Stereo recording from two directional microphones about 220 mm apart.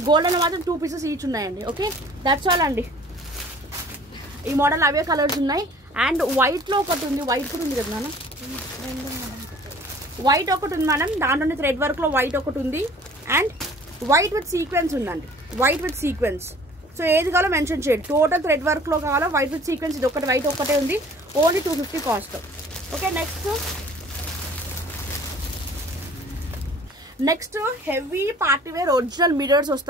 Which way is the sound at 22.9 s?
5° left (ahead or behind).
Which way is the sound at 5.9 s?
Centre (ahead or behind).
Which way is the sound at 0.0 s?
20° right (ahead or behind).